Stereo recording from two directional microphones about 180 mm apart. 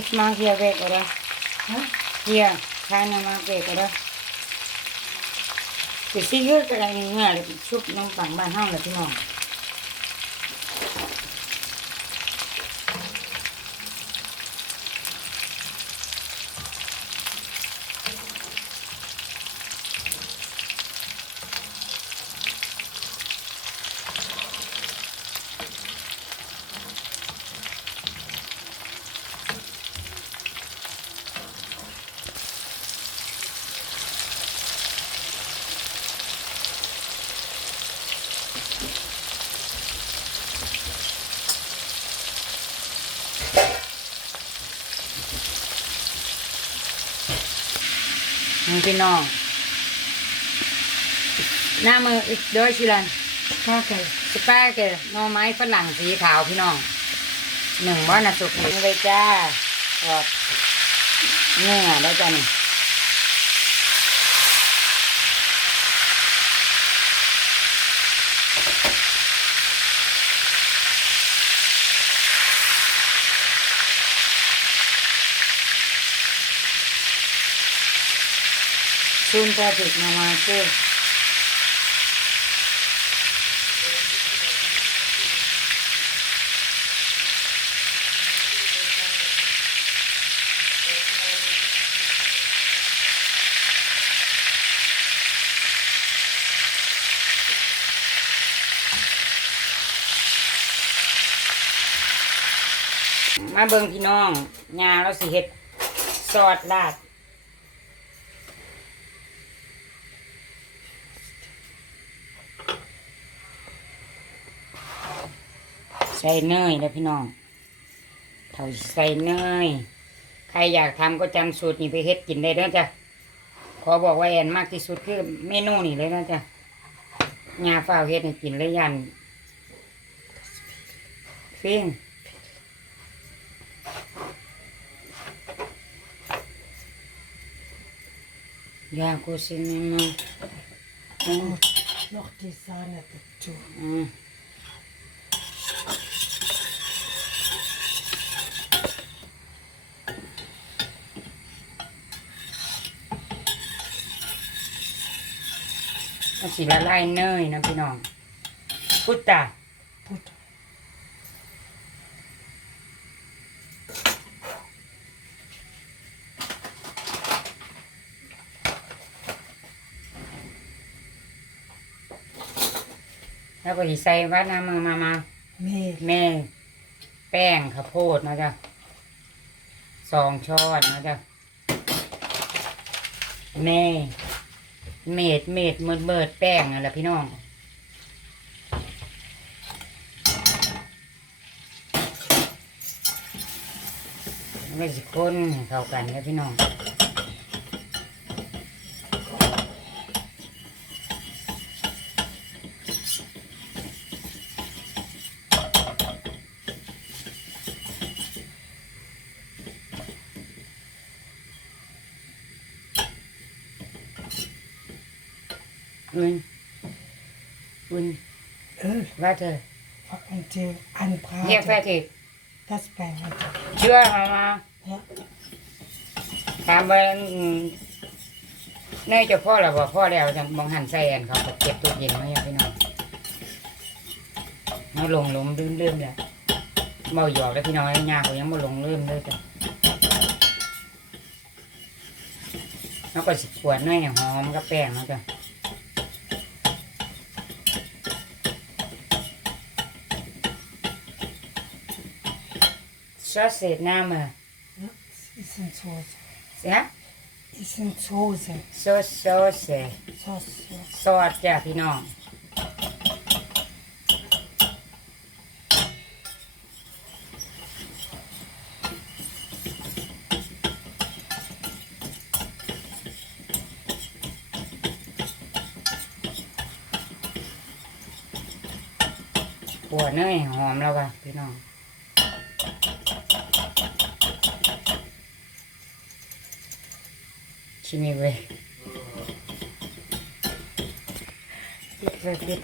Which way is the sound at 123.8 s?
35° right (ahead or behind).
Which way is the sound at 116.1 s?
35° right (ahead or behind).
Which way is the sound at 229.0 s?
40° right (ahead or behind).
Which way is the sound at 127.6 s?
35° right (ahead or behind).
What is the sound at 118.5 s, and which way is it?
Speech, 30° right (ahead or behind).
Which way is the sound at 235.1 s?
45° right (ahead or behind).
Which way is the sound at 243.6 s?
45° right (ahead or behind).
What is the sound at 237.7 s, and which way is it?
Cutlery, 45° right (ahead or behind).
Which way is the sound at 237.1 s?
40° right (ahead or behind).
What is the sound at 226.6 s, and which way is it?
Speech, 40° right (ahead or behind).